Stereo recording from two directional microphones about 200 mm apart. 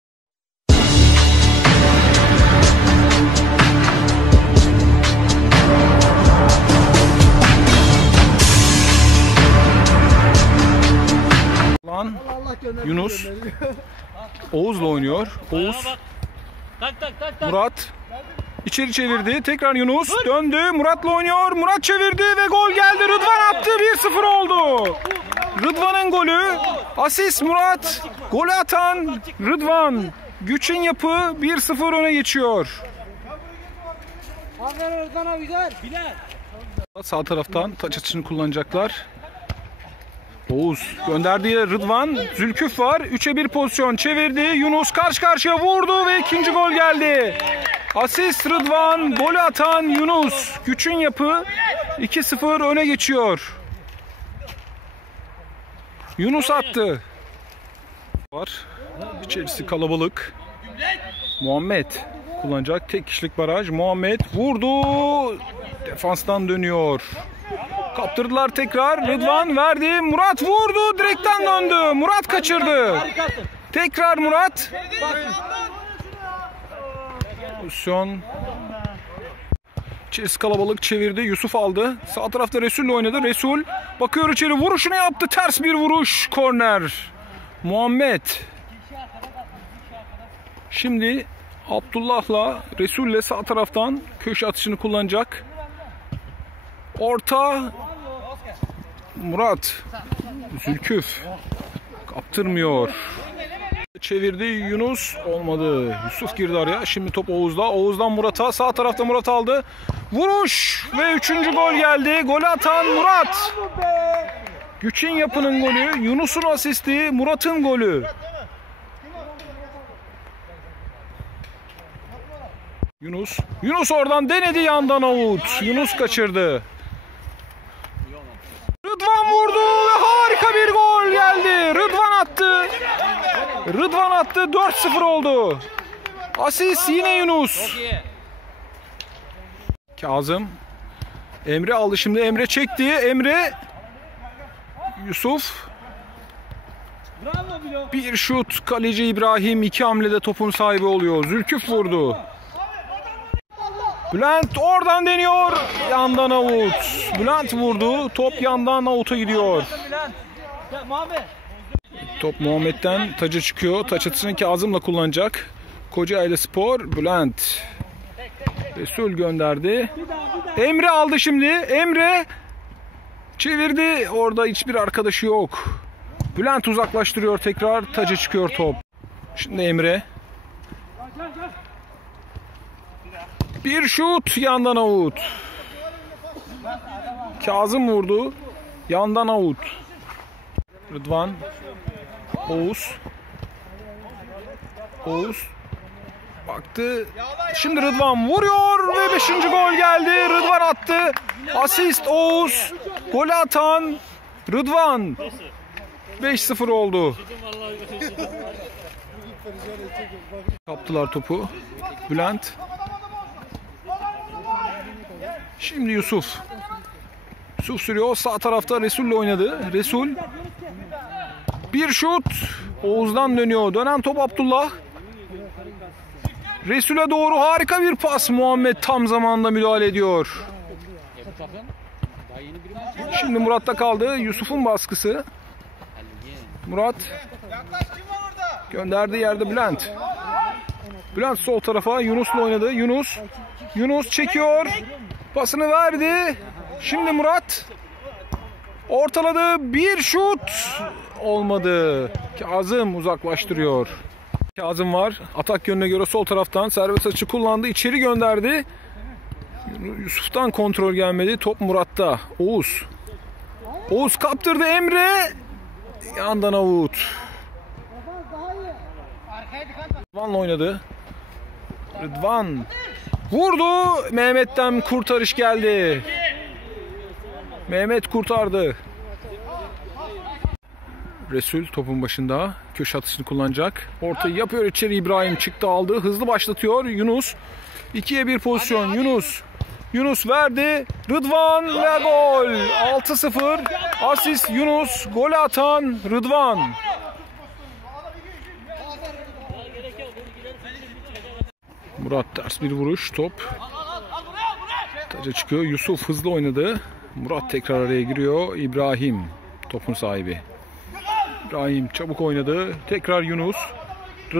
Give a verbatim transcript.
Yunus Oğuz'la oynuyor. Oğuz, Murat içeri çevirdi. Tekrar Yunus döndü. Murat'la oynuyor. Murat çevirdi ve gol geldi. Rıdvan attı. bir sıfır oldu. Rıdvan'ın golü. Asist Murat. Golü atan Rıdvan. Güç'ün yapı bir sıfır öne geçiyor. Sağ taraftan taç atışını kullanacaklar. Oğuz gönderdiği Rıdvan, Zülküf var. üçe bir pozisyon çevirdi. Yunus karşı karşıya vurdu ve ikinci gol geldi. Asist Rıdvan, golü atan Yunus. Güç'ün yapı iki sıfır öne geçiyor. Yunus attı. Var. İçerisi kalabalık. Muhammed kullanacak tek kişilik baraj. Muhammed vurdu. Defanstan dönüyor. Kaptırdılar tekrar. Rıdvan verdi. Murat vurdu. Direkten döndü. Murat kaçırdı. Tekrar Murat. Pozisyon. İçerisi kalabalık çevirdi. Yusuf aldı. Sağ tarafta Resul'le oynadı. Resul bakıyor içeri. Vuruşunu yaptı. Ters bir vuruş. Korner. Muhammed. Şimdi Abdullah'la Resul'le sağ taraftan köşe atışını kullanacak. Orta. Murat. Zülküf. Kaptırmıyor. Çevirdi Yunus. Olmadı. Yusuf girdi araya. Şimdi top Oğuz'da. Oğuz'dan Murat'a. Sağ tarafta Murat aldı. Vuruş. Ve üçüncü gol geldi. Golü atan Murat. Güç'ün yapının golü. Yunus'un asisti. Murat'ın golü. Yunus. Yunus oradan denedi, yandan avut. Yunus kaçırdı. Rıdvan vurdu ve harika bir gol geldi. Rıdvan attı. Rıdvan attı. dört sıfır oldu. Asist yine Yunus. Kazım. Emre aldı şimdi. Emre çekti. Emre. Yusuf. Bir şut. Kaleci İbrahim iki hamlede topun sahibi oluyor. Zülküf vurdu. Bülent oradan deniyor. Yandan avut. Bülent vurdu. Top yandan avuta gidiyor. Top Muhammed'den taca çıkıyor. Taç atışını Kazım'la kullanacak. Kocaeli Spor. Bülent. Resul gönderdi. Emre aldı şimdi. Emre. Çevirdi. Orada hiçbir arkadaşı yok. Bülent uzaklaştırıyor tekrar. Taca çıkıyor top. Şimdi Emre. Bir şut. Yandan out. Kazım vurdu. Yandan out. Rıdvan. Oğuz. Oğuz. Baktı. Şimdi Rıdvan vuruyor ve beşinci gol geldi. Rıdvan attı. Asist Oğuz. Golü atan Rıdvan. beş sıfır oldu. Kaptılar topu. Bülent. Şimdi Yusuf. Yusuf sürüyor. Sağ tarafta Resul'le oynadı. Resul. Bir şut. Oğuz'dan dönüyor. Dönen top Abdullah. Resul'e doğru harika bir pas. Muhammed tam zamanında müdahale ediyor. Şimdi Murat'ta kaldı. Yusuf'un baskısı. Murat. Gönderdiği yerde Bülent. Bülent sol tarafa. Yunus'la oynadı. Yunus. Yunus çekiyor. Pasını verdi. Şimdi Murat. Ortaladı. Bir şut. Olmadı. Kazım uzaklaştırıyor. Kazım var. Atak yönüne göre sol taraftan serbest açı kullandı. İçeri gönderdi. Yusuf'tan kontrol gelmedi. Top Murat'ta. Oğuz. Oğuz kaptırdı. Emre. Yandan avut. Rıdvan'la oynadı. Rıdvan. Vurdu. Mehmet'ten kurtarış geldi. Mehmet kurtardı. Resul topun başında. Köşe atışını kullanacak. Ortayı yapıyor içeri. İbrahim çıktı aldı. Hızlı başlatıyor. Yunus. ikiye bir pozisyon. Yunus. Yunus verdi. Rıdvan ve gol. altı sıfır. Asist Yunus. Golü atan Rıdvan. Murat ters bir vuruş. Top. Taca çıkıyor. Yusuf hızlı oynadı. Murat tekrar araya giriyor. İbrahim. Topun sahibi. İbrahim çabuk oynadı. Tekrar Yunus.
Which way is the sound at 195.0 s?
Centre (ahead or behind).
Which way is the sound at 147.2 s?
60° right (ahead or behind).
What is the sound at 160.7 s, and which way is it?
Speech, 25° right (ahead or behind).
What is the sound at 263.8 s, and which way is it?
Speech, 10° right (ahead or behind).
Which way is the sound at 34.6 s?
40° right (ahead or behind).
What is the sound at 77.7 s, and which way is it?
Speech, 5° right (ahead or behind).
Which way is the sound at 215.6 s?
5° right (ahead or behind).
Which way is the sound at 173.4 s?
5° right (ahead or behind).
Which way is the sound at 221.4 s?
5° right (ahead or behind).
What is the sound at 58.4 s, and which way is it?
Speech, centre (ahead or behind).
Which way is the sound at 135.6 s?
30° right (ahead or behind).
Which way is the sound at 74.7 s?
60° right (ahead or behind).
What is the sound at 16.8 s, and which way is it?
Speech, 25° right (ahead or behind).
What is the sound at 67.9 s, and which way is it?
Speech, 5° right (ahead or behind).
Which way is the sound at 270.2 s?
Centre (ahead or behind).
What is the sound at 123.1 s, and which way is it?
Speech, centre (ahead or behind).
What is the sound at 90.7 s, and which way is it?
Speech, 10° right (ahead or behind).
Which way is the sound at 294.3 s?
Centre (ahead or behind).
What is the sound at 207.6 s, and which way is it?
Speech, 50° right (ahead or behind).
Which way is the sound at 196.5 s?
Centre (ahead or behind).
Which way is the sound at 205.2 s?
40° right (ahead or behind).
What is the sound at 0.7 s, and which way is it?
Music, centre (ahead or behind).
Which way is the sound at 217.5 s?
5° right (ahead or behind).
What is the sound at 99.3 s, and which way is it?
Speech, 15° right (ahead or behind).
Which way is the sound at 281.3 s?
5° right (ahead or behind).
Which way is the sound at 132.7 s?
55° right (ahead or behind).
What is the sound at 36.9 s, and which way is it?
Speech, centre (ahead or behind).